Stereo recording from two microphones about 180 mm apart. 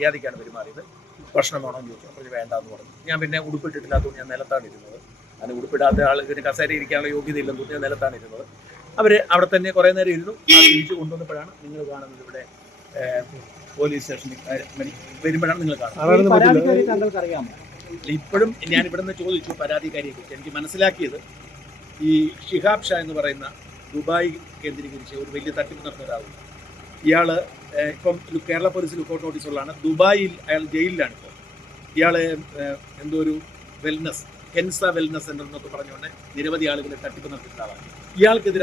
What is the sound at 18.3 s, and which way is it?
Speech, centre (ahead or behind).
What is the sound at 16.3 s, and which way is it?
Speech, 35° left (ahead or behind).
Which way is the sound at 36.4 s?
5° right (ahead or behind).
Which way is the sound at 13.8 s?
Centre (ahead or behind).